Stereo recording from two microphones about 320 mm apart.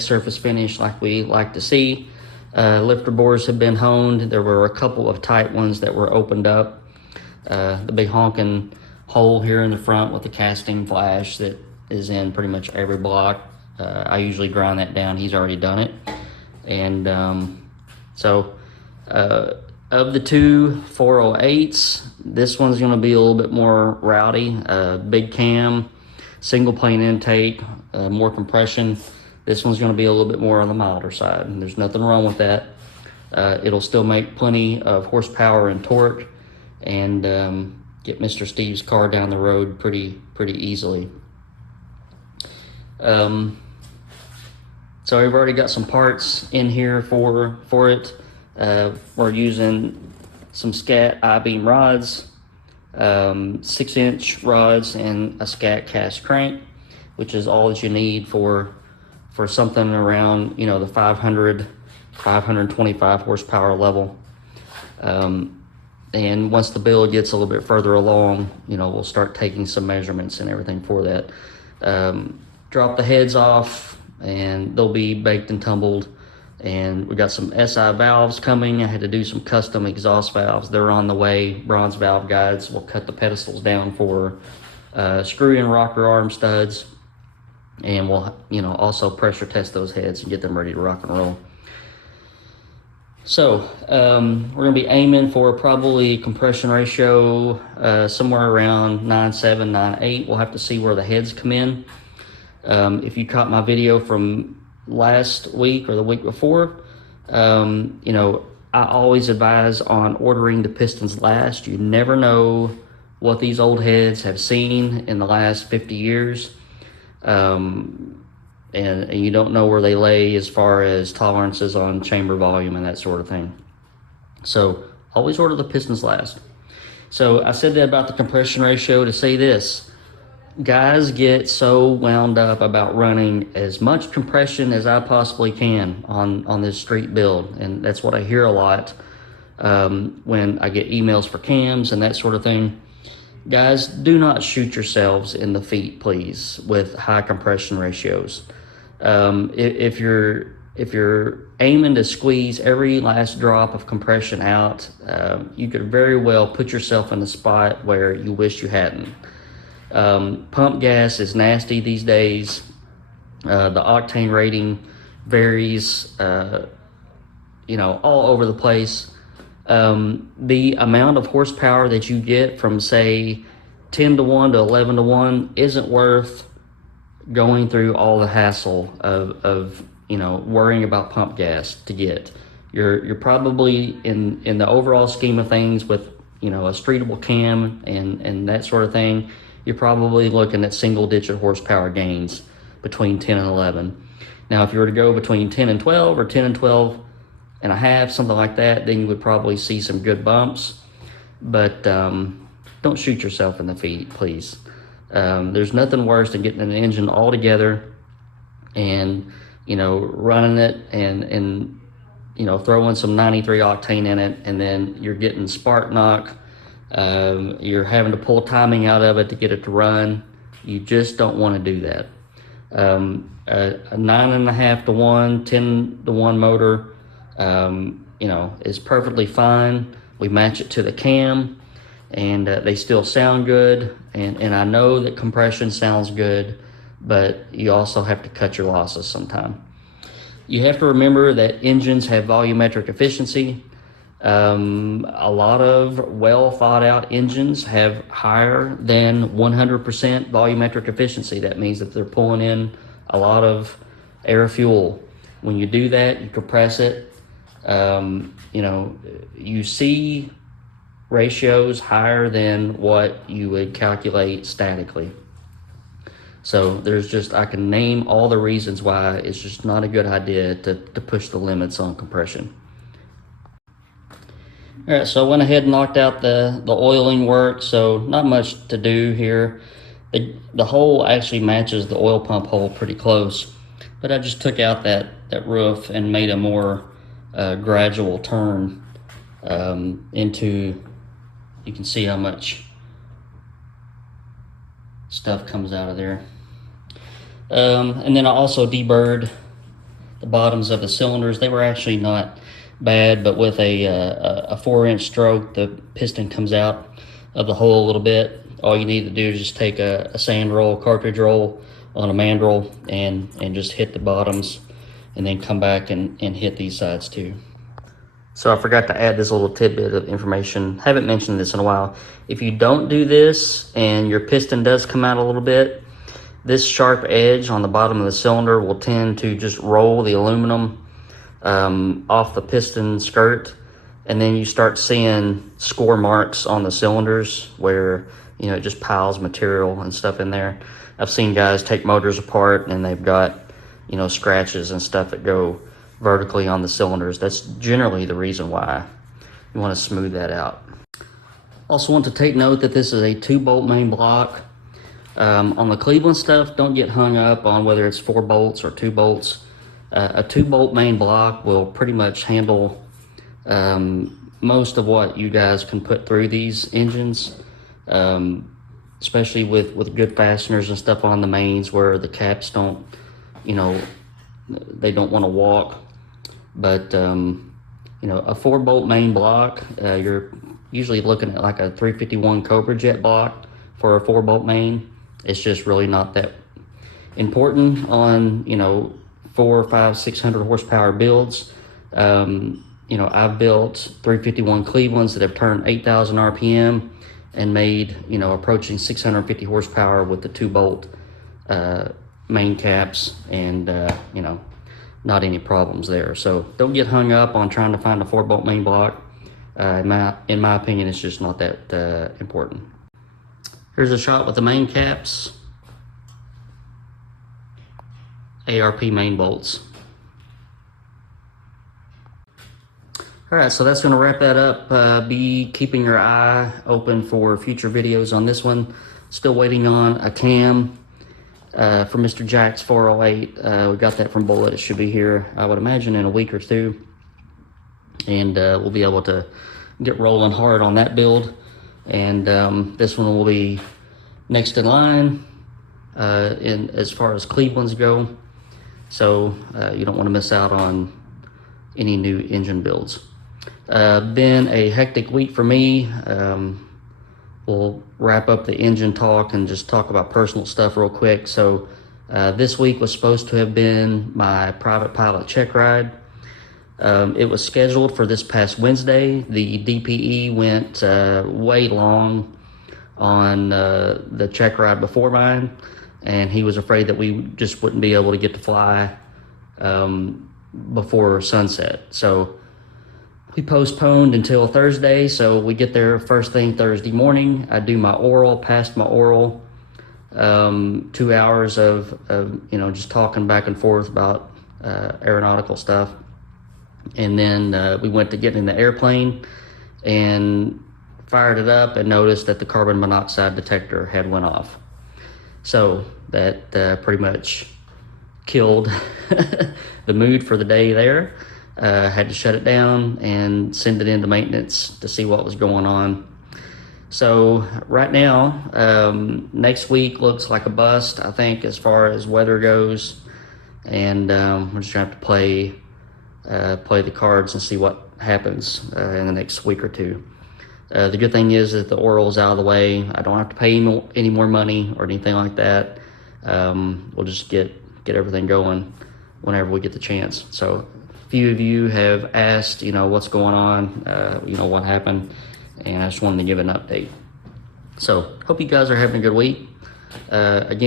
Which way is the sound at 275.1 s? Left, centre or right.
Centre.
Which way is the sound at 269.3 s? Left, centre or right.
Centre.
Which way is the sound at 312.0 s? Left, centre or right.
Centre.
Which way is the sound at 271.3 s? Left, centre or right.
Left.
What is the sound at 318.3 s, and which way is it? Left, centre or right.
Speech, centre.